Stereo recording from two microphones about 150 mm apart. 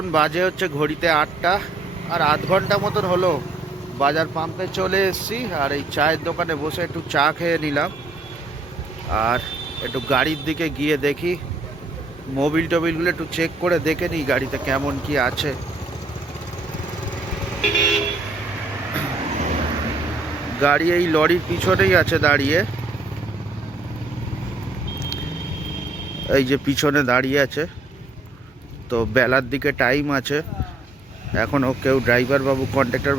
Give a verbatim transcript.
বাজে হচ্ছে ঘড়িতে আটটা, আর আধ ঘন্টা মতন হলো বাজার পাম্পে চলে এসেছি। আর এই চায়ের দোকানে বসে একটু চা খেয়ে নিলাম, আর একটু গাড়ির দিকে গিয়ে দেখি মোবিল টোবিলগুলো একটু চেক করে দেখে নিই গাড়িতে কেমন কি আছে। গাড়ি এই লরির পিছনেই আছে দাঁড়িয়ে, এই যে পিছনে দাঁড়িয়ে আছে। তো বেলার দিকে টাইম আছে, এখনও কেউ ড্রাইভার বাবু কন্ট্রাক্টর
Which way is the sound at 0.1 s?
Centre (ahead or behind).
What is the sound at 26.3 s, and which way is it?
Speech, 20° left (ahead or behind).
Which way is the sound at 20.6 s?
10° left (ahead or behind).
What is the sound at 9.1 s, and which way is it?
Speech, 5° right (ahead or behind).